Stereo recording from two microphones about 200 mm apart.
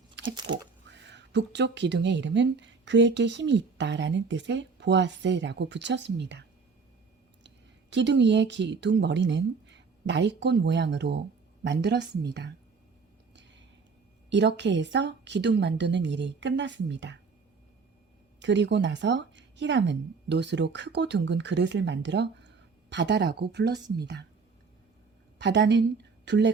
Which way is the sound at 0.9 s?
60° right (ahead or behind).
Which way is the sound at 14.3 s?
60° right (ahead or behind).